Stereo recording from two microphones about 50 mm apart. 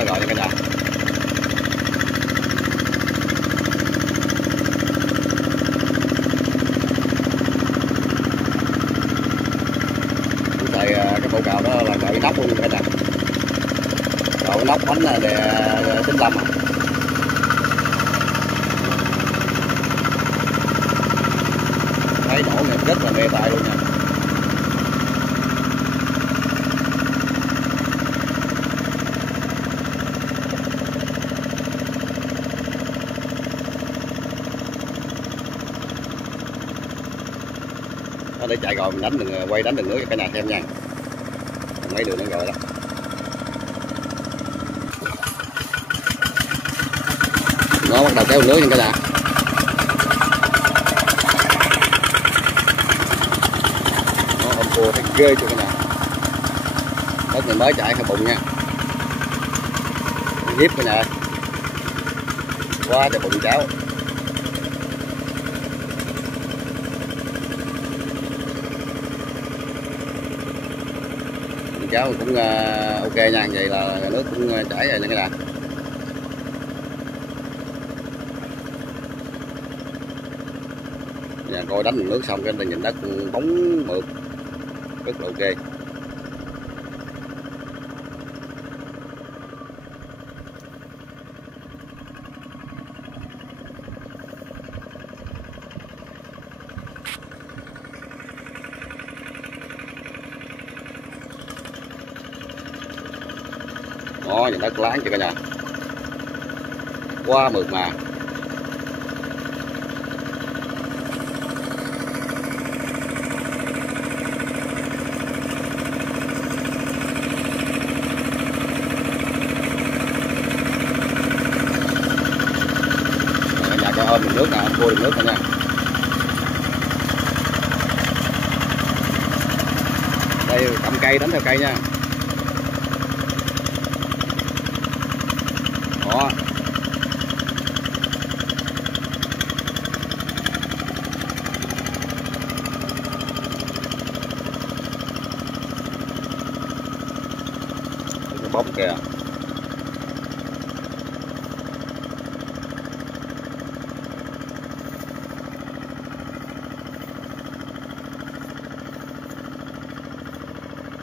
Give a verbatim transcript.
gọi cho cả nhà. Tại cái bộ cào đó là cào nóc luôn cả nhà. Cào nóc bánh là để chín lăm à. Thấy nổ này rất là mê tay luôn nha. Nó để chạy rồi mình đánh đừng quay đánh đừng nữa cho cả nhà xem nha. Mấy đường nó gọi đó. Nó bắt đầu kéo lưới nha cả nhà. Nó không cua thì ghê cho cả nhà. Đất này mới chạy hai bụng nha. Giếp cả nhà ơi. Quá trời bụng cháo. Cháu cũng uh, ok nha, vậy là nước cũng chảy rồi nha các bạn. Nhà coi đánh nước xong cái nhìn đất bóng mượt rất là ok. Đó, nhìn đất láng cho cả nhà. Quá mượt mà. Cả nhà coi ôm nước nè, cua được nước cả nha. Đây cầm cây đánh theo cây nha. Đó. Cái bóng kìa.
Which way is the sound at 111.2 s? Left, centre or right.
Centre.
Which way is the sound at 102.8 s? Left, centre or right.
Centre.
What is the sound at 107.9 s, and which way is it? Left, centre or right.
Engine, left.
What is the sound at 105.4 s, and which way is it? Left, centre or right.
Engine, centre.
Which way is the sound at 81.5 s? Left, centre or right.
Right.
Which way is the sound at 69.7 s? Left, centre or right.
Centre.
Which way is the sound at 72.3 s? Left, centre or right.
Right.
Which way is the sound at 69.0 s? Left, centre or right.
Centre.